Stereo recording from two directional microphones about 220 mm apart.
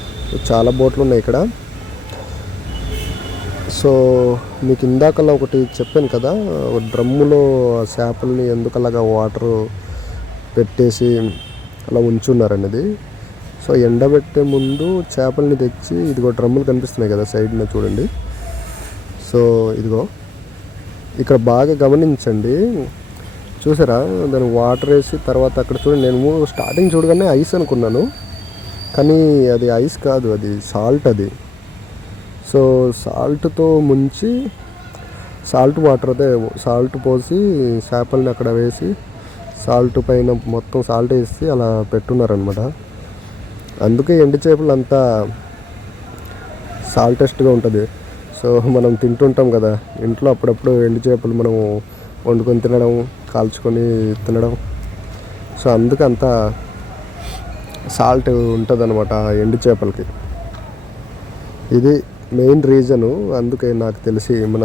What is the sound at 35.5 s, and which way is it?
Speech, 10° left (ahead or behind).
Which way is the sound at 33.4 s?
10° left (ahead or behind).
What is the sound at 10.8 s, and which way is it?
Speech, 15° left (ahead or behind).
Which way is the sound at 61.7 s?
15° left (ahead or behind).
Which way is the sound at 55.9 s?
10° left (ahead or behind).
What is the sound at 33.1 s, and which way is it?
Speech, centre (ahead or behind).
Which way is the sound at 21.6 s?
15° left (ahead or behind).